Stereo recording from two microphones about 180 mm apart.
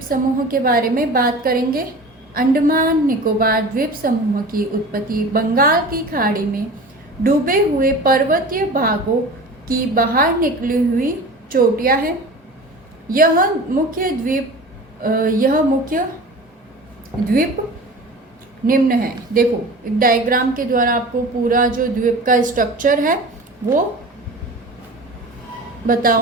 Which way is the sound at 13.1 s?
50° right (ahead or behind).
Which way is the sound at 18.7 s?
55° right (ahead or behind).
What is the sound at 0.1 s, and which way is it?
A woman's voice, 55° right (ahead or behind).